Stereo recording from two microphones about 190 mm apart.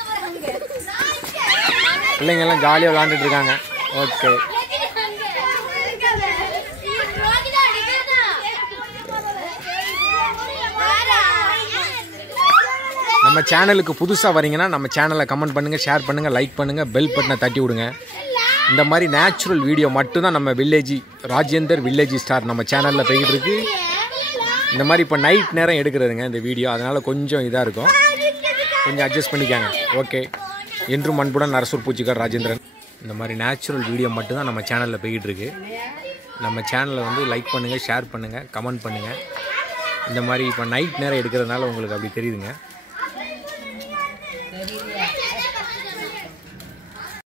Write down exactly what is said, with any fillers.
பிள்ளைங்க எல்லாம் ஜாலியாக விளையாண்டுட்டு இருக்காங்க. ஓகே, நம்ம சேனலுக்கு புதுசாக வரீங்கன்னா நம்ம சேனலை கமெண்ட் பண்ணுங்கள், ஷேர் பண்ணுங்கள், லைக் பண்ணுங்கள், பெல் பட்டனை தட்டி விடுங்க. இந்த மாதிரி நேச்சுரல் வீடியோ மட்டும்தான் நம்ம வில்லேஜி ராஜேந்தர் வில்லேஜி ஸ்டார் நம்ம சேனலில் போய்கிட்டு இருக்கு. இந்த மாதிரி இப்போ நைட் நேரம் எடுக்கிறதுங்க இந்த வீடியோ, அதனால் கொஞ்சம் இதாக இருக்கும், கொஞ்சம் அட்ஜஸ்ட் பண்ணிக்காங்க. ஓகே, என்றும் அன்புடன் அரசூர் பூச்சிக்கார் ராஜேந்திரன். இந்த மாதிரி நேச்சுரல் வீடியோ மட்டும்தான் நம்ம சேனலில் போய்கிட்டு இருக்கு. நம்ம சேனலை வந்து லைக் பண்ணுங்கள், ஷேர் பண்ணுங்கள், கமெண்ட் பண்ணுங்கள். இந்த மாதிரி இப்போ நைட் நேரம் எடுக்கிறதுனால உங்களுக்கு அப்படி தெரியுதுங்க.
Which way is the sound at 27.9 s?
50° right (ahead or behind).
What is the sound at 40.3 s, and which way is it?
Speech, centre (ahead or behind).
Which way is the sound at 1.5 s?
Centre (ahead or behind).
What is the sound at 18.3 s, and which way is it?
Children playing, 20° left (ahead or behind).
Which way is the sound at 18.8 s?
Centre (ahead or behind).